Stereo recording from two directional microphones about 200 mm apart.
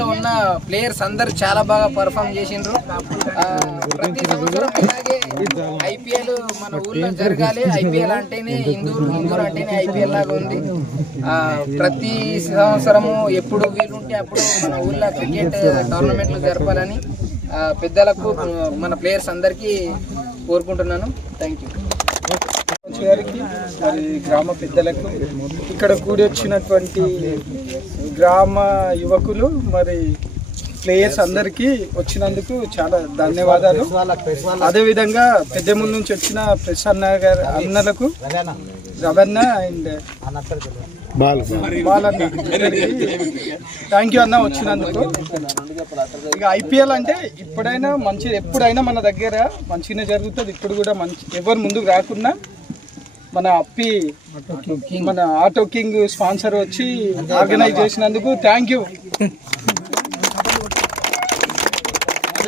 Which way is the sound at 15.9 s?
Centre (ahead or behind).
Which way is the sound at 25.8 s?
5° right (ahead or behind).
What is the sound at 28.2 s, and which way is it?
Speech, 10° right (ahead or behind).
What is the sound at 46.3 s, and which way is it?
Speech, 5° right (ahead or behind).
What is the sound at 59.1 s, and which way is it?
Speech, 60° left (ahead or behind).